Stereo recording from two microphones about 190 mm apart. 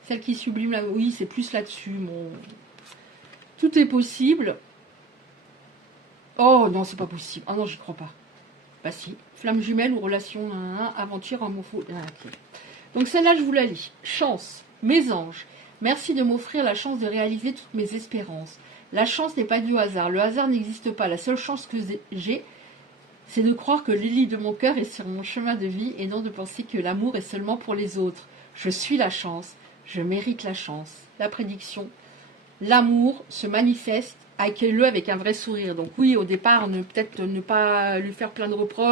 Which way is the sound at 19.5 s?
40° right (ahead or behind).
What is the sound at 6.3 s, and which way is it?
Speech, 40° right (ahead or behind).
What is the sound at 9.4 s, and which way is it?
Speech, 45° right (ahead or behind).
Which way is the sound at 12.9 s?
45° right (ahead or behind).